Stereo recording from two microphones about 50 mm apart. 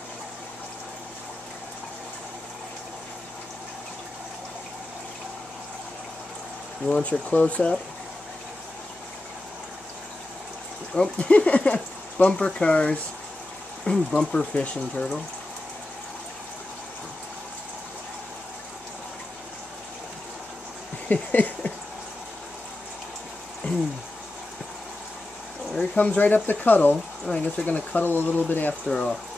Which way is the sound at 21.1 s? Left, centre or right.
Left.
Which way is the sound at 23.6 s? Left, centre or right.
Left.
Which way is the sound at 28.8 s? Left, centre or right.
Centre.